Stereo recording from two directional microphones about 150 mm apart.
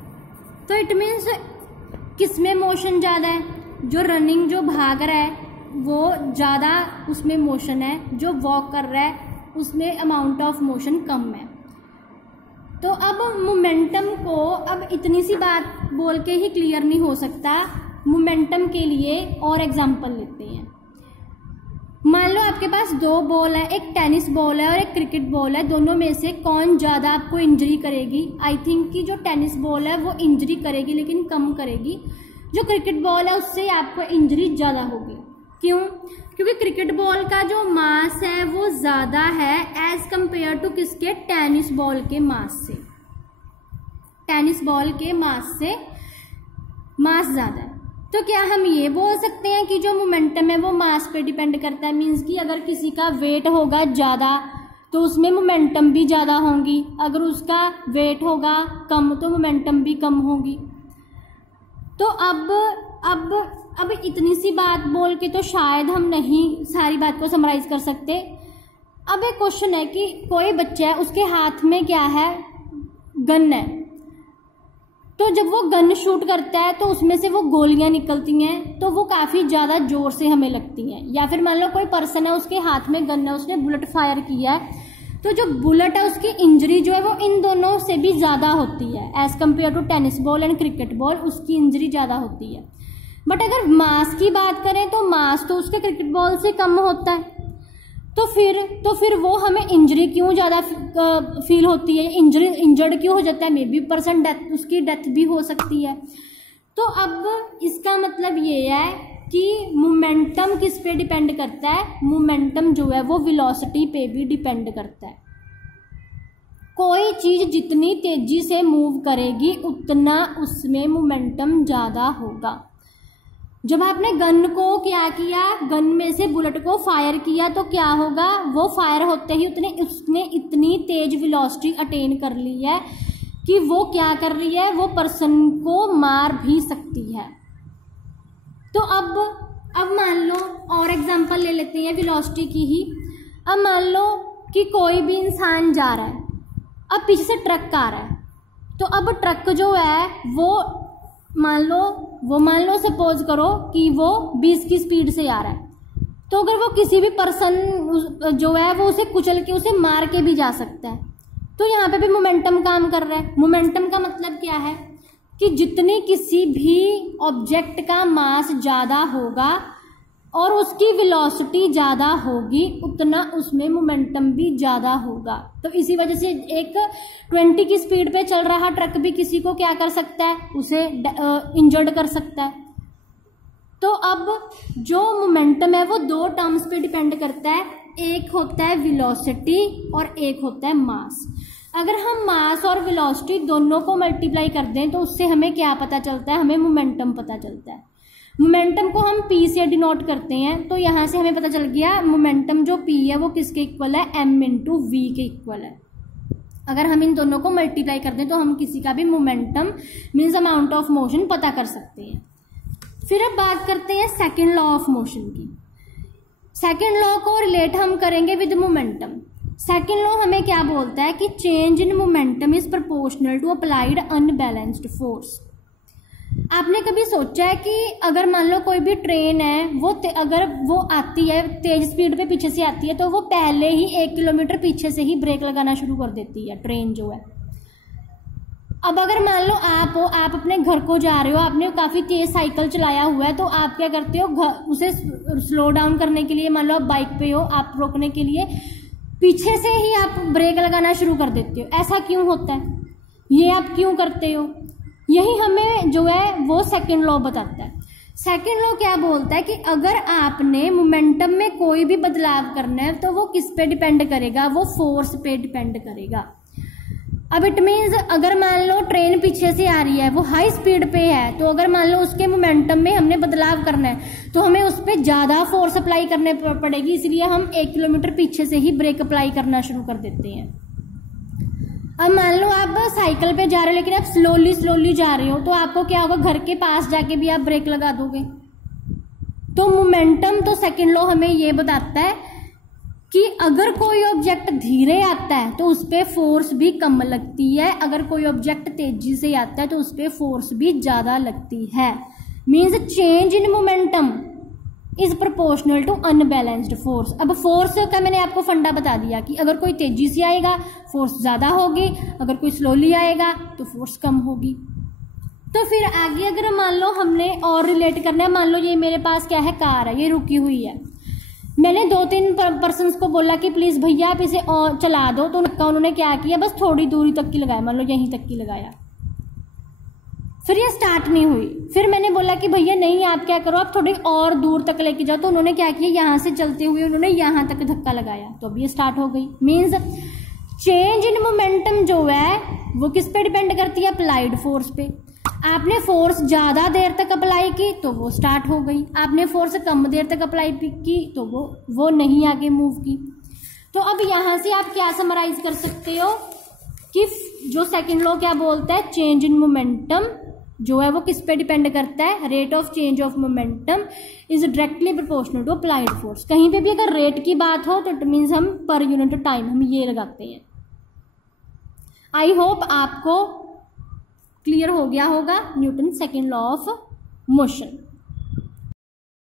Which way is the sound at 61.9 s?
35° left (ahead or behind).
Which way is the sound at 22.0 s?
55° left (ahead or behind).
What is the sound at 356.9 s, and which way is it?
A woman's voice, 45° left (ahead or behind).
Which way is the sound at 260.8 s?
60° left (ahead or behind).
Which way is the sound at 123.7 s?
45° left (ahead or behind).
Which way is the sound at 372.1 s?
40° left (ahead or behind).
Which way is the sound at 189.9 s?
50° left (ahead or behind).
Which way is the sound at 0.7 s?
90° left.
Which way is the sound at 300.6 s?
55° left (ahead or behind).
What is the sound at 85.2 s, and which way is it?
A woman's voice, 60° left (ahead or behind).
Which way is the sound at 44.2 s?
65° left (ahead or behind).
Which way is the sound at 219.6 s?
45° left (ahead or behind).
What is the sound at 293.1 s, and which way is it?
A woman's voice, 80° left.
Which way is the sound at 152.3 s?
40° left (ahead or behind).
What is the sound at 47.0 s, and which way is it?
A woman's voice, 65° left (ahead or behind).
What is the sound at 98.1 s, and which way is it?
A woman's voice, 40° left (ahead or behind).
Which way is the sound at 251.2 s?
45° left (ahead or behind).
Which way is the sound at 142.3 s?
30° left (ahead or behind).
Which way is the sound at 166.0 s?
40° left (ahead or behind).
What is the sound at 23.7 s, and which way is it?
A woman's voice, 55° left (ahead or behind).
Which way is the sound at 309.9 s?
45° left (ahead or behind).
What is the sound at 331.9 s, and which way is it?
A woman's voice, 45° left (ahead or behind).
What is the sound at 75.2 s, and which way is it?
A woman's voice, 50° left (ahead or behind).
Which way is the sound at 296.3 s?
70° left (ahead or behind).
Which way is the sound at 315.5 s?
80° left.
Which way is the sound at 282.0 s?
55° left (ahead or behind).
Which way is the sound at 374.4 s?
60° left (ahead or behind).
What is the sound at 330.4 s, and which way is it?
A woman's voice, 55° left (ahead or behind).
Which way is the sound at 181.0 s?
40° left (ahead or behind).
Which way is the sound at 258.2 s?
55° left (ahead or behind).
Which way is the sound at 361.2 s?
55° left (ahead or behind).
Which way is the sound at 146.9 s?
35° left (ahead or behind).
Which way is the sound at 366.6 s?
30° left (ahead or behind).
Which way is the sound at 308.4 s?
50° left (ahead or behind).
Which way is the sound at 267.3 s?
65° left (ahead or behind).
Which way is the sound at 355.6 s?
35° left (ahead or behind).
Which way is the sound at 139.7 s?
50° left (ahead or behind).